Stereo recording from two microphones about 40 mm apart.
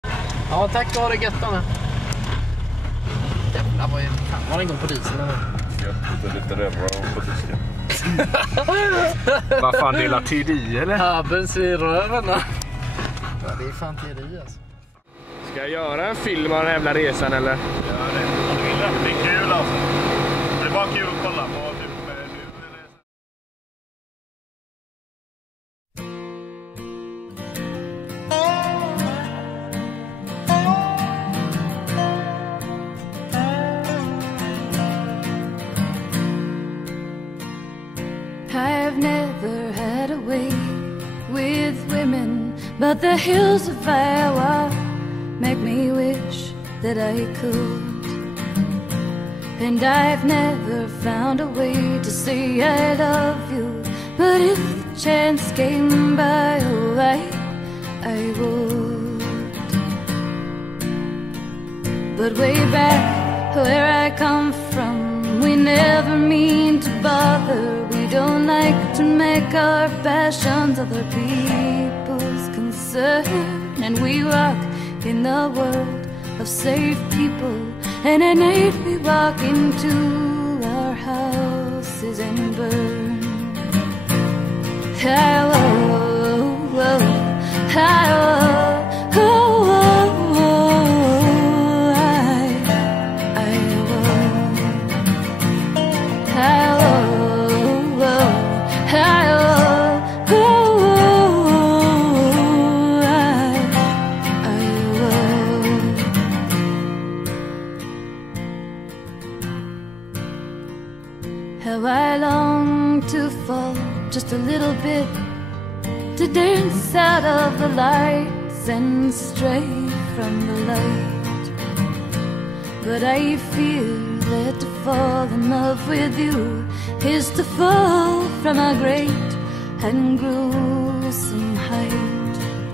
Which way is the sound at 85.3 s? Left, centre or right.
Centre.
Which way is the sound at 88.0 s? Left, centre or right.
Centre.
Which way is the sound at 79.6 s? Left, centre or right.
Right.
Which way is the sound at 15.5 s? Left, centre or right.
Centre.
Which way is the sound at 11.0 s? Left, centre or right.
Right.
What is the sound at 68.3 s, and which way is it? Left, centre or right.
Music, centre.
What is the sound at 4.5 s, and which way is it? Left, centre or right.
Speech, right.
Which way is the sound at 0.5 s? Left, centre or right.
Centre.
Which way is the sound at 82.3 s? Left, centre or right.
Right.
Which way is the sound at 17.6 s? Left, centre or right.
Right.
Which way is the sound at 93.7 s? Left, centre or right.
Right.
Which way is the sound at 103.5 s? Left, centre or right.
Right.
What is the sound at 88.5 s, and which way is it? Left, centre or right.
Music, centre.